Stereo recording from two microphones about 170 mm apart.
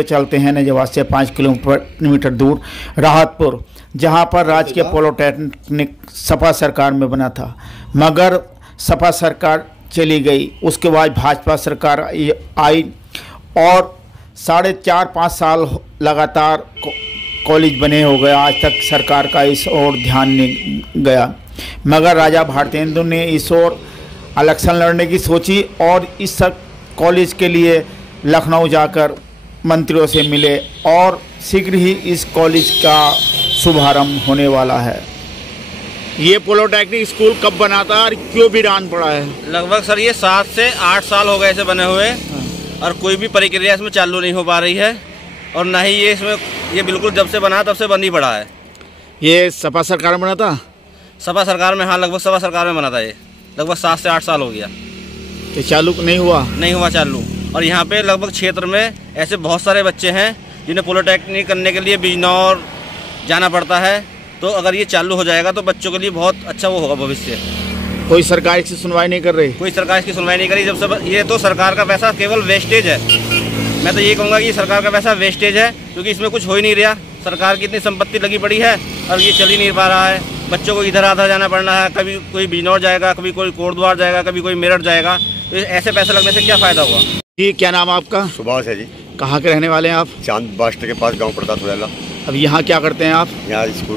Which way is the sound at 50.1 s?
30° right (ahead or behind).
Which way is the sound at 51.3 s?
Centre (ahead or behind).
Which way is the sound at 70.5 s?
Centre (ahead or behind).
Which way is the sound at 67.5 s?
20° left (ahead or behind).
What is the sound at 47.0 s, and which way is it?
Speech, centre (ahead or behind).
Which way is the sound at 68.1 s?
Centre (ahead or behind).